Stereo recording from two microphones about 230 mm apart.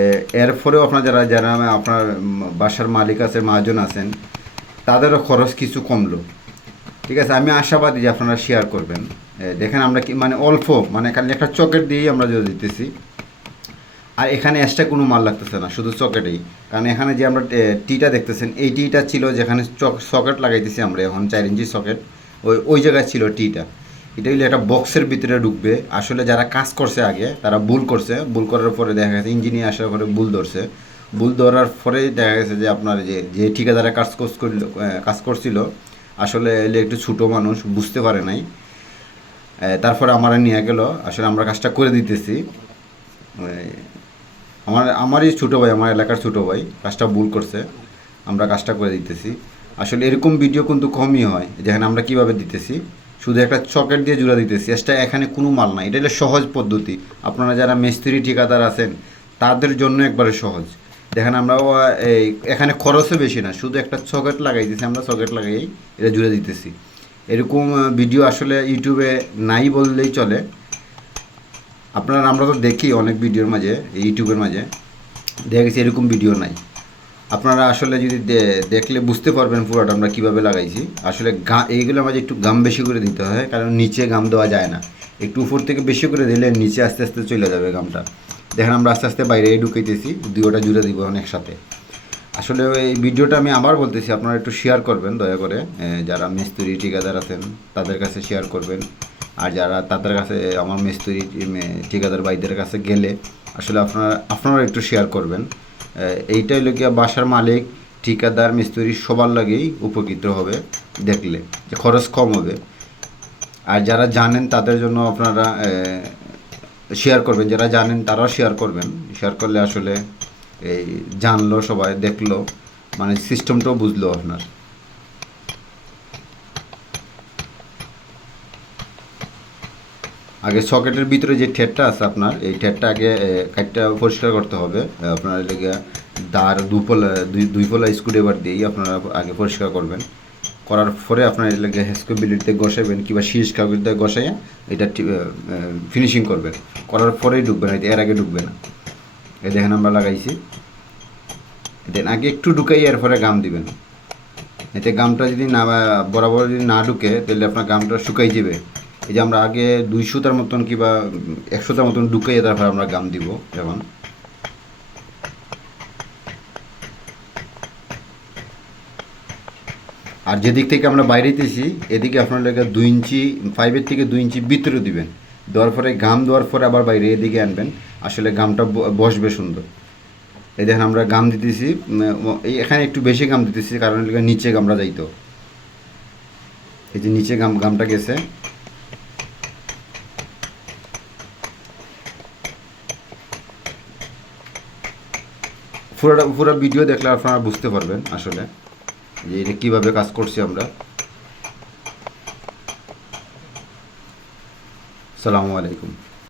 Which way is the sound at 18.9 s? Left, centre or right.
Left.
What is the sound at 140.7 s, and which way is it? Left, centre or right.
Speech, centre.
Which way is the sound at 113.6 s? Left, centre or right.
Centre.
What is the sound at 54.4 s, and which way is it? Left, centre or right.
A man's voice, centre.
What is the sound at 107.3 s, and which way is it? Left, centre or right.
Speech, centre.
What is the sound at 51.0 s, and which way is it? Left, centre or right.
Speech, left.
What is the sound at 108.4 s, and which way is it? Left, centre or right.
Speech, centre.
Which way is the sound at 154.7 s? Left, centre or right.
Centre.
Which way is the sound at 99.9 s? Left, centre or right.
Centre.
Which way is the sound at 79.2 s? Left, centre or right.
Centre.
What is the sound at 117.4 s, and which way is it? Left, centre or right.
Speech, centre.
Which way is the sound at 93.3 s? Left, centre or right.
Centre.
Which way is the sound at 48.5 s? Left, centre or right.
Left.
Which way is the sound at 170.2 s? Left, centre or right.
Centre.